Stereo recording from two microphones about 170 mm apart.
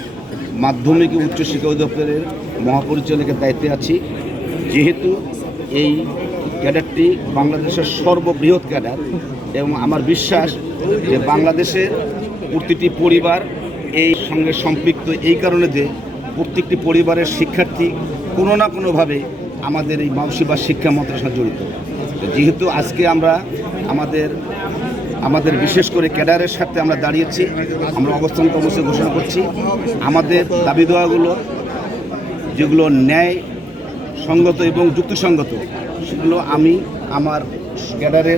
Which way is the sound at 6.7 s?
10° right (ahead or behind).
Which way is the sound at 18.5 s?
15° right (ahead or behind).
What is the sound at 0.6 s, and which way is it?
A man's voice, 10° right (ahead or behind).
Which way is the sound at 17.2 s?
15° right (ahead or behind).